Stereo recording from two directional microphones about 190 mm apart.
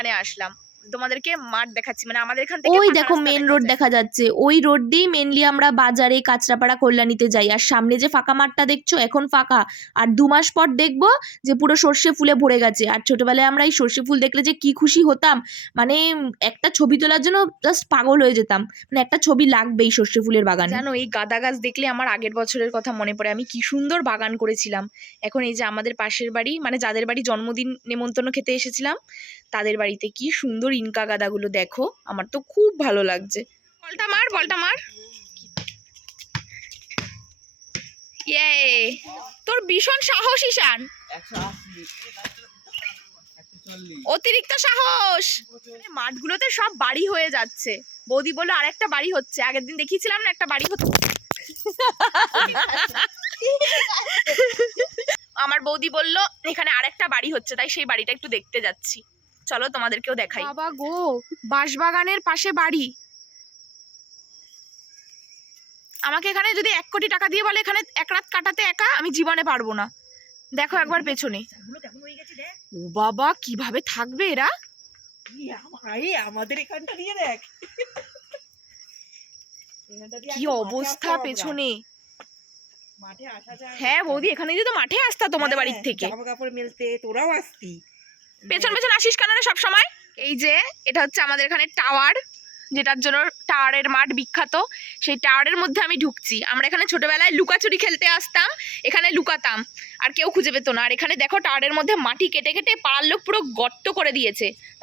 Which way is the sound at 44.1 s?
15° right (ahead or behind).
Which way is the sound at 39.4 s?
10° right (ahead or behind).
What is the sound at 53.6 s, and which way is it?
Speech, centre (ahead or behind).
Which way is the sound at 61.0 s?
Centre (ahead or behind).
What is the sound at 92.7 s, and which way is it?
A woman's voice, 10° left (ahead or behind).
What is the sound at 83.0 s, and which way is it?
Insect, 45° left (ahead or behind).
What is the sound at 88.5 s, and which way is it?
A woman's voice, 10° left (ahead or behind).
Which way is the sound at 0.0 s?
5° left (ahead or behind).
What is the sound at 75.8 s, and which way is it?
A woman's voice, 70° left (ahead or behind).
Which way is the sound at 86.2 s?
45° right (ahead or behind).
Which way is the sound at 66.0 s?
Centre (ahead or behind).